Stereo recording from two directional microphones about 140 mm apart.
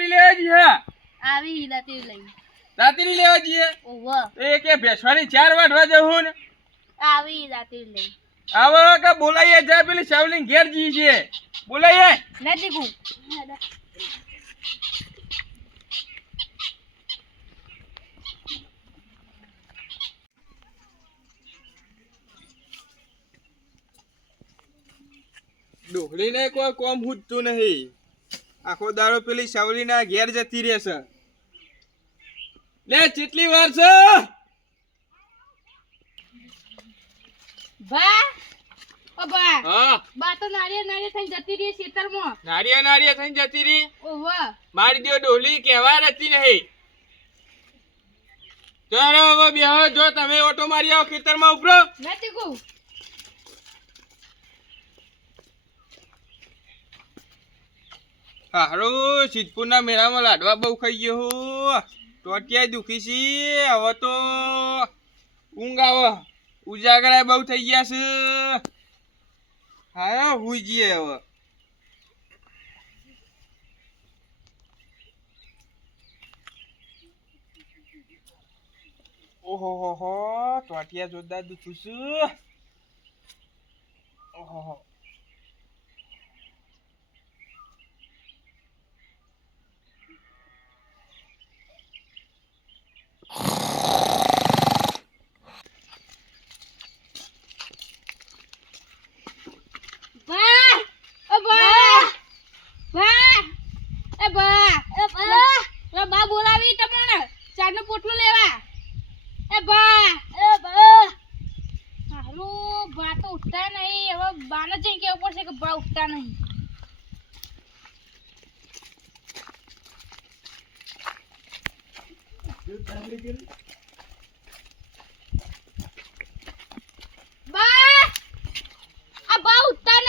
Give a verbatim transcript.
લેવા જી હા આવી દાતી લઈ દાતી લેવા જી ઓવો એ કે બેસવાની ચાર વાટવા જવું ને આવી દાતી લઈ આવો કે બોલાઈએ જા પેલી સાવલી ઘેર જી છે બોલાઈએ નથી કુ ડોહલી ને કોઈ કોમ હુજતું નહીં આખો દાડો પેલી સાવલી ના ઘેર જતી રહેશે લે કેટલી વાર છે બા ઓ બા હા બા તો નારિયા નારિયા થઈને જતી રહી ખેતરમાં નારિયા નારિયા થઈને જતી રહી ઓહો મારી દો ડોહલી કહેવા રહેતી નહીં ચાલો હવે બેહો જો તમે ઓટો મારી આવો ખેતરમાં ઉભરો નથી કો હારું સિદ્ધપુરના મેળામાં લાડવા બહુ ખાઈ ગયો હું ટોટિયા દુખી છે હવે તો ઊંઘ આવે ઉજાગરા બહુ થઈ ગયા છે હા હુઈ જઈએ હવે ઓહો હો હો ટોટિયા જોરદાર દુખું છું ઓહો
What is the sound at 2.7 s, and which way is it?
Speech, 30° left (ahead or behind).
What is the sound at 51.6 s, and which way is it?
Speech, 5° left (ahead or behind).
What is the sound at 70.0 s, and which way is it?
Speech, 30° left (ahead or behind).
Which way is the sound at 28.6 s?
25° left (ahead or behind).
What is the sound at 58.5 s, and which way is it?
A man's voice, 40° left (ahead or behind).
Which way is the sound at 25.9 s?
30° left (ahead or behind).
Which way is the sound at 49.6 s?
40° left (ahead or behind).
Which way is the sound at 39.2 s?
25° left (ahead or behind).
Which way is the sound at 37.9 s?
40° left (ahead or behind).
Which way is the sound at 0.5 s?
15° right (ahead or behind).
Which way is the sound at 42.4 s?
30° left (ahead or behind).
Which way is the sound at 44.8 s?
30° left (ahead or behind).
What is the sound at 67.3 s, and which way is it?
Speech, 40° left (ahead or behind).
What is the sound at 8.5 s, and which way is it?
A man's voice, 5° left (ahead or behind).